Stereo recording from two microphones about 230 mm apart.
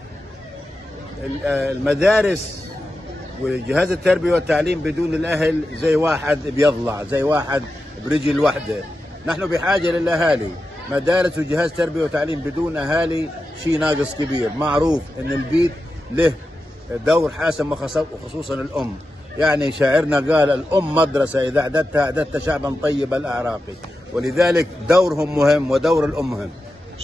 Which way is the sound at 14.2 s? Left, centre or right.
Centre.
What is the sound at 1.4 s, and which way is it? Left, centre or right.
A man's voice, centre.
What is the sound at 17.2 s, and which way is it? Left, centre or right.
Speech, centre.